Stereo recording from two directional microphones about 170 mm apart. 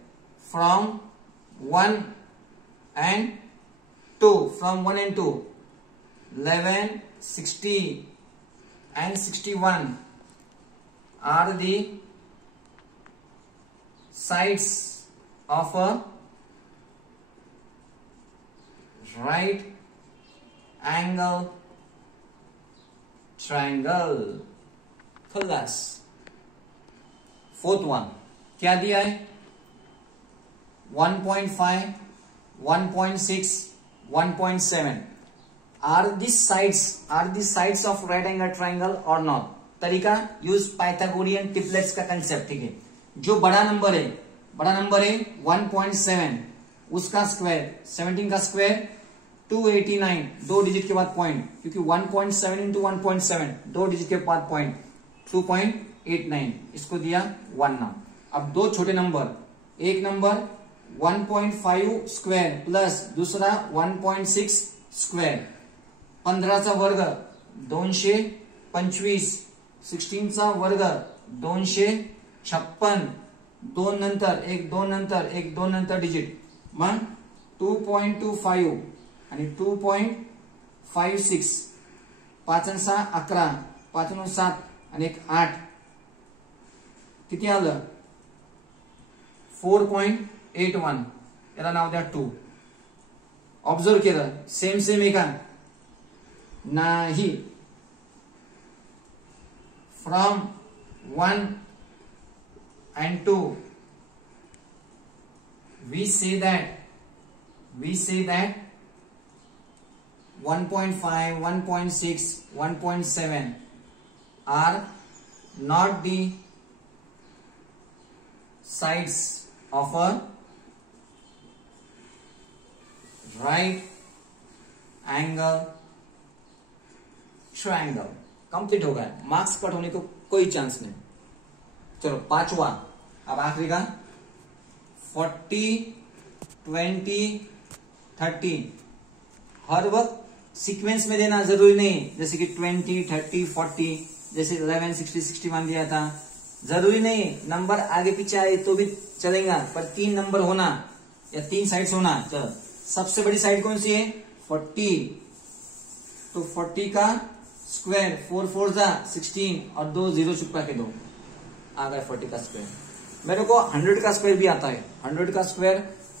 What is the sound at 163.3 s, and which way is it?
A man's voice, 20° left (ahead or behind).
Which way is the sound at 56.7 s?
15° left (ahead or behind).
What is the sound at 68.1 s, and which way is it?
Speech, 20° left (ahead or behind).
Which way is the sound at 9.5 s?
15° left (ahead or behind).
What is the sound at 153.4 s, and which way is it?
A man's voice, 25° left (ahead or behind).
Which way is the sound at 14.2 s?
15° left (ahead or behind).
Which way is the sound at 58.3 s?
30° left (ahead or behind).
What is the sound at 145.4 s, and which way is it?
A man's voice, 20° left (ahead or behind).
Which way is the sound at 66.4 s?
20° left (ahead or behind).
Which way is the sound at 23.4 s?
15° left (ahead or behind).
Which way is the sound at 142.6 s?
15° left (ahead or behind).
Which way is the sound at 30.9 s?
20° left (ahead or behind).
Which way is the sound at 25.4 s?
30° left (ahead or behind).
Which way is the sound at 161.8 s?
25° left (ahead or behind).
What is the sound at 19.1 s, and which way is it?
Speech, 15° left (ahead or behind).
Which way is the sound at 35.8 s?
20° left (ahead or behind).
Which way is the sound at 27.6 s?
15° left (ahead or behind).